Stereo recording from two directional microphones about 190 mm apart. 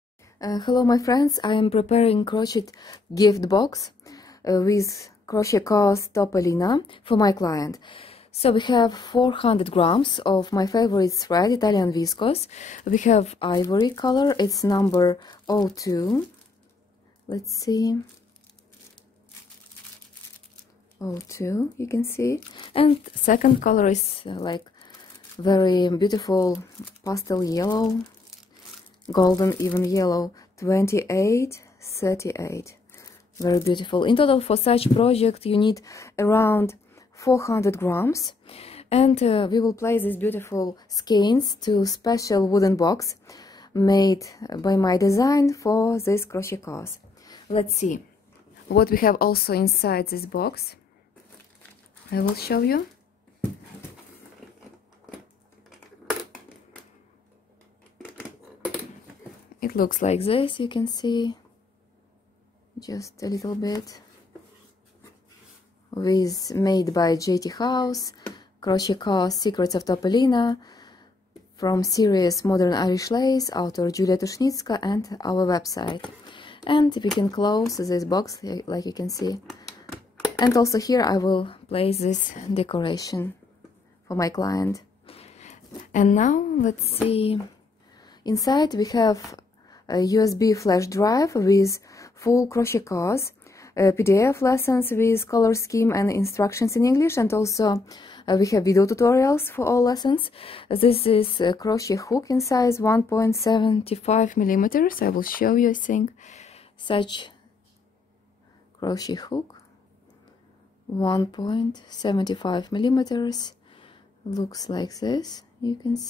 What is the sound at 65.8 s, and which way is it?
Speech, 20° left (ahead or behind).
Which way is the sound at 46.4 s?
15° left (ahead or behind).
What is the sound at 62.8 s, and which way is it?
Speech, 15° left (ahead or behind).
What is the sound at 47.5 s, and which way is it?
A woman's voice, 30° left (ahead or behind).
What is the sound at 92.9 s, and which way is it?
A woman's voice, 15° left (ahead or behind).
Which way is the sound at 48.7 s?
55° left (ahead or behind).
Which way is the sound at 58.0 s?
5° left (ahead or behind).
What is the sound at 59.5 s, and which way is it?
Speech, 50° left (ahead or behind).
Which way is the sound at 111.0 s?
20° left (ahead or behind).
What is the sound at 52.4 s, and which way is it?
Speech, 55° left (ahead or behind).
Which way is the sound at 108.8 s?
20° left (ahead or behind).